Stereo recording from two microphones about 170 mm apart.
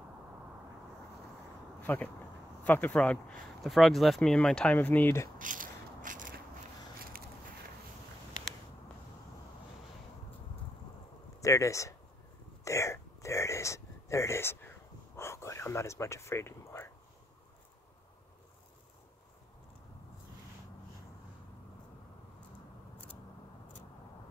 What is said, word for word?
Fuck it. Fuck the frog. The frog's left me in my time of need. There it is. There. There it is. There it is. Oh, good. I'm not as much afraid anymore.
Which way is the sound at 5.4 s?
50° right (ahead or behind).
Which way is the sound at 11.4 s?
20° left (ahead or behind).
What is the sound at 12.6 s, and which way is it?
Speech, 15° left (ahead or behind).